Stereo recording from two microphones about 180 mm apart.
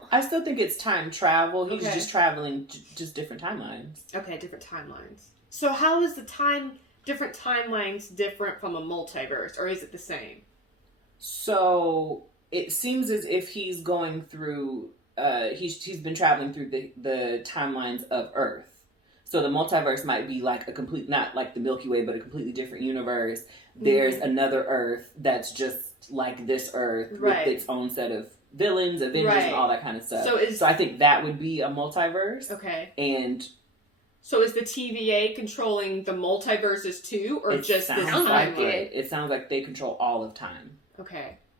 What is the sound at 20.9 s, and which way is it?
Speech, 25° right (ahead or behind).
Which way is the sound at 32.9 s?
25° right (ahead or behind).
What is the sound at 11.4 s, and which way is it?
Speech, 25° right (ahead or behind).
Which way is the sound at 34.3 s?
40° left (ahead or behind).